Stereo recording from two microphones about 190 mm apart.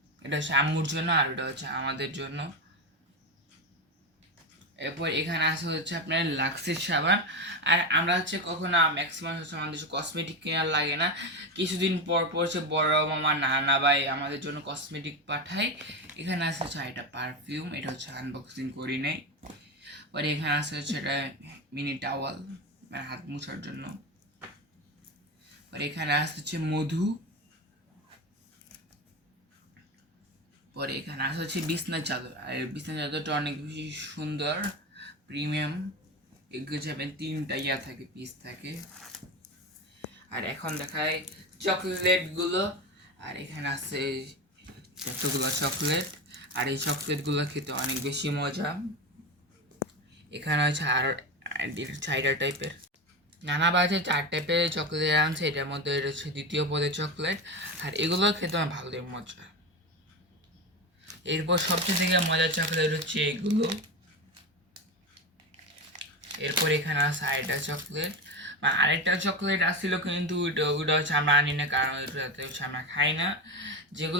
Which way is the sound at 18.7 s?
60° right (ahead or behind).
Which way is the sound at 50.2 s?
65° right (ahead or behind).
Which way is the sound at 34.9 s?
65° right (ahead or behind).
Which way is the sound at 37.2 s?
60° right (ahead or behind).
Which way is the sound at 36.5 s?
55° right (ahead or behind).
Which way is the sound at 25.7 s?
60° right (ahead or behind).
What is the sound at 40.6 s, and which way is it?
Speech, 55° right (ahead or behind).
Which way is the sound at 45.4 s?
65° right (ahead or behind).